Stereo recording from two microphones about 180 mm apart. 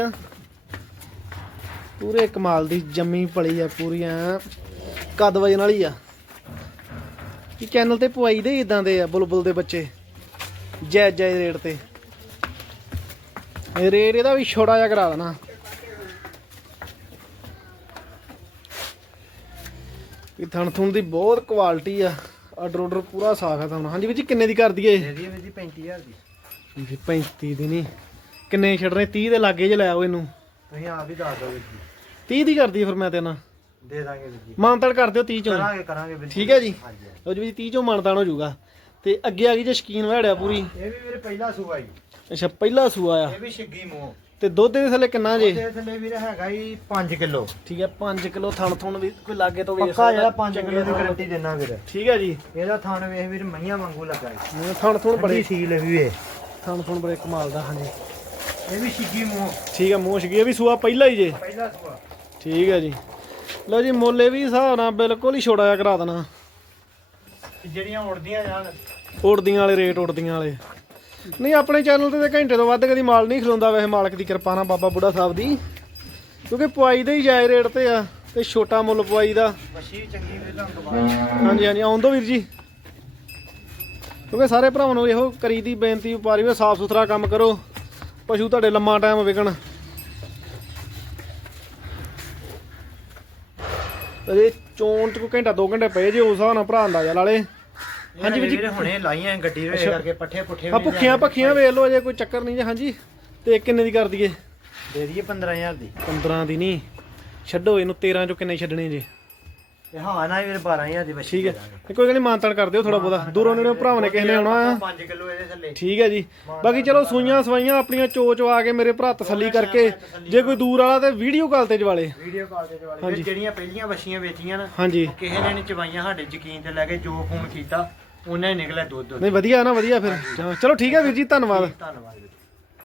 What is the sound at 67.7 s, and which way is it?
Speech, 5° right (ahead or behind).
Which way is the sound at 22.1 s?
5° right (ahead or behind).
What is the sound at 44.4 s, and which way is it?
Speech, centre (ahead or behind).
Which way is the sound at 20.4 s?
Centre (ahead or behind).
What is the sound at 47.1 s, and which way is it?
Speech, 20° right (ahead or behind).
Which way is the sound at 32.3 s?
5° left (ahead or behind).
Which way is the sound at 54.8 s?
Centre (ahead or behind).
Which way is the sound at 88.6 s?
Centre (ahead or behind).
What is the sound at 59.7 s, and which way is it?
Speech, 5° right (ahead or behind).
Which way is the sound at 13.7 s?
10° right (ahead or behind).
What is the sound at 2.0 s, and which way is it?
Speech, 5° right (ahead or behind).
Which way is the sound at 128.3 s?
Centre (ahead or behind).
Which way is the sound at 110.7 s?
15° right (ahead or behind).